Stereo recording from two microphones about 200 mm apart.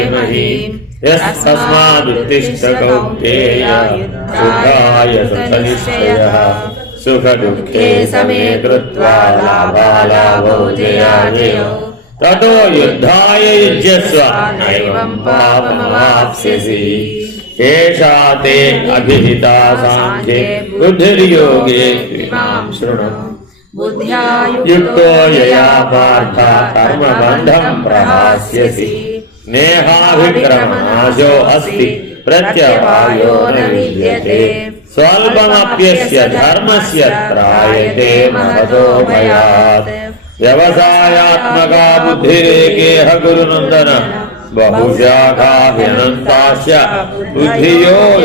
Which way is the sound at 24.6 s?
60° left (ahead or behind).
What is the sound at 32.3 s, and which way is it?
Mantra, 55° left (ahead or behind).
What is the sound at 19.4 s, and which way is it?
Mantra, 55° left (ahead or behind).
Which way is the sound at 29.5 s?
55° left (ahead or behind).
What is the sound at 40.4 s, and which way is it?
Mantra, 55° left (ahead or behind).